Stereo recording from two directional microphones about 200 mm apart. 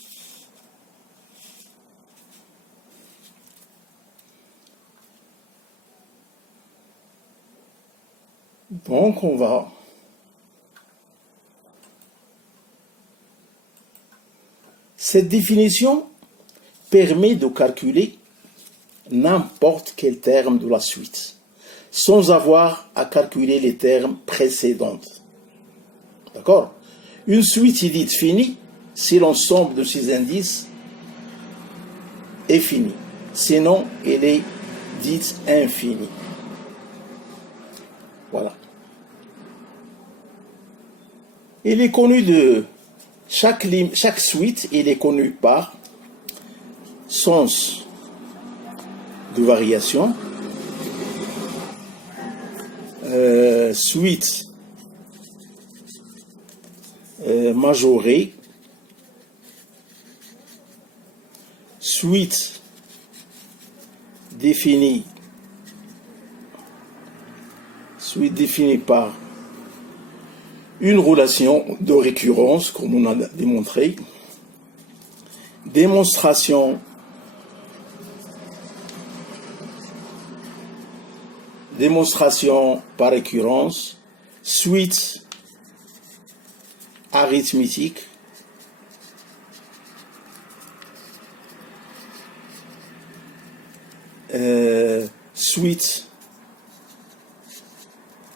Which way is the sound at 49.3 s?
35° right (ahead or behind).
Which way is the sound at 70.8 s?
35° right (ahead or behind).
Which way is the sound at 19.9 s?
35° right (ahead or behind).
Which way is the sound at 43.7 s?
40° right (ahead or behind).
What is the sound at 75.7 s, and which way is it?
Speech, 35° right (ahead or behind).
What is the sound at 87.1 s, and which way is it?
Speech, 35° right (ahead or behind).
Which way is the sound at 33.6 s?
35° right (ahead or behind).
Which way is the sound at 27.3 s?
35° right (ahead or behind).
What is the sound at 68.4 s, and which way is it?
Speech, 35° right (ahead or behind).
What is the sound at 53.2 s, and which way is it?
Speech, 35° right (ahead or behind).